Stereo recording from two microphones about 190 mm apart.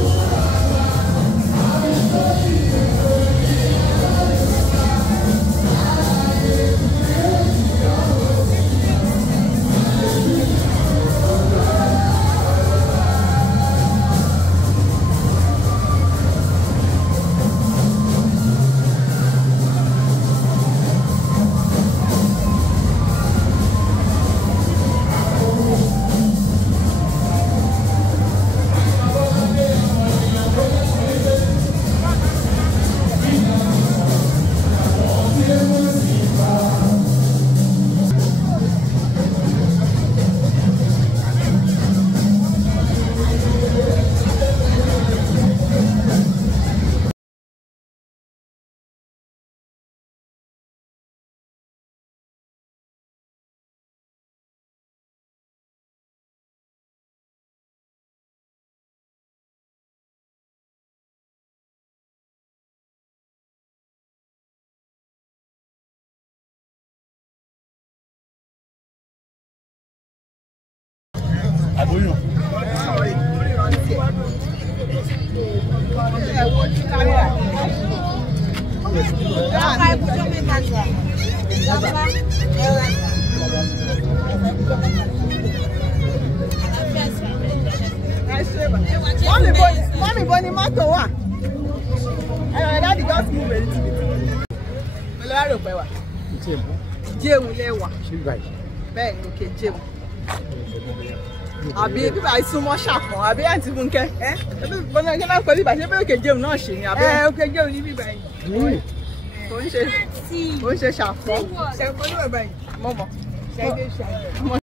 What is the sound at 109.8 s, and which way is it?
Speech, 65° left (ahead or behind).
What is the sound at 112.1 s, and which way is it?
Speech, 20° right (ahead or behind).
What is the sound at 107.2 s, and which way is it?
Speech, 5° right (ahead or behind).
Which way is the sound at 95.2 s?
5° left (ahead or behind).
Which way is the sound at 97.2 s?
10° right (ahead or behind).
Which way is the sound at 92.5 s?
5° left (ahead or behind).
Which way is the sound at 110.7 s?
Centre (ahead or behind).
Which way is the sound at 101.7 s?
5° right (ahead or behind).